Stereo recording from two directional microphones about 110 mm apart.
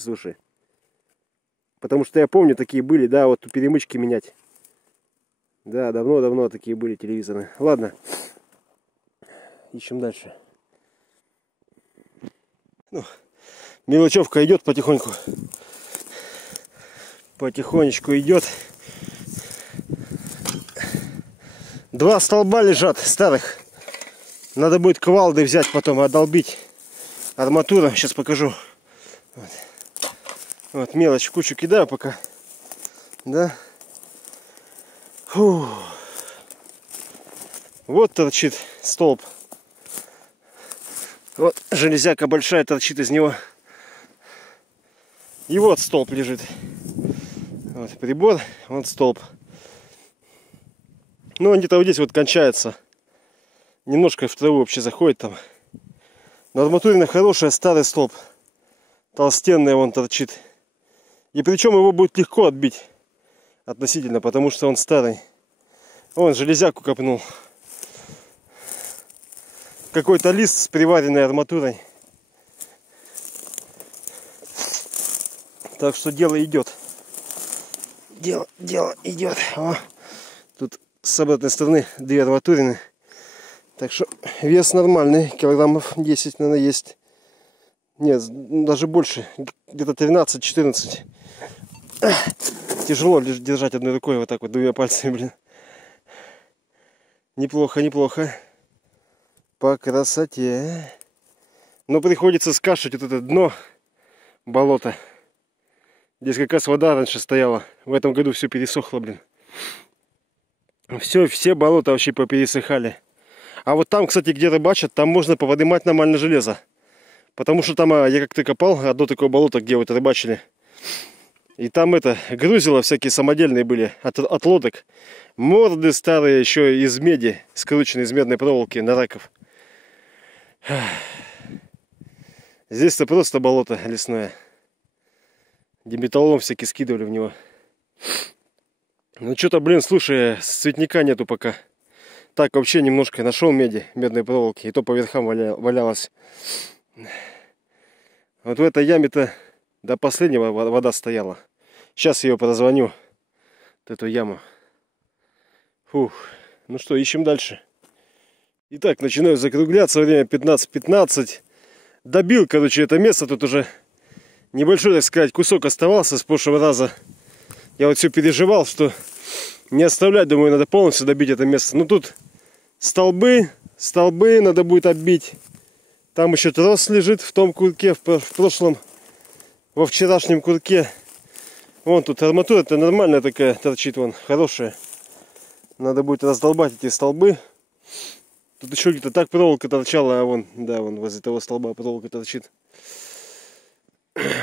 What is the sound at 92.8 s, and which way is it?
Speech, 30° left (ahead or behind).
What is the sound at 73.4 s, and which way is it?
Rattle, 15° left (ahead or behind).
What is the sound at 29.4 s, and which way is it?
Speech, 25° left (ahead or behind).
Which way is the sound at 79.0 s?
20° left (ahead or behind).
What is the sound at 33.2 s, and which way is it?
Speech, 35° left (ahead or behind).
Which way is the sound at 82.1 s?
20° left (ahead or behind).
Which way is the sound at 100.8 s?
10° left (ahead or behind).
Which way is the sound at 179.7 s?
40° left (ahead or behind).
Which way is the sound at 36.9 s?
5° left (ahead or behind).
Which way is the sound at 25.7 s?
45° left (ahead or behind).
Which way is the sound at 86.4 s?
35° left (ahead or behind).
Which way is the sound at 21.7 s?
45° left (ahead or behind).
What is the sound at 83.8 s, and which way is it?
Speech, 50° left (ahead or behind).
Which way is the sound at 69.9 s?
20° left (ahead or behind).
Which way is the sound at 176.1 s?
45° left (ahead or behind).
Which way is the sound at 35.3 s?
20° left (ahead or behind).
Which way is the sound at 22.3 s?
35° left (ahead or behind).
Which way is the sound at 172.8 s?
10° left (ahead or behind).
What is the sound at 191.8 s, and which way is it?
Speech, 45° left (ahead or behind).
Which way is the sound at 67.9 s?
15° left (ahead or behind).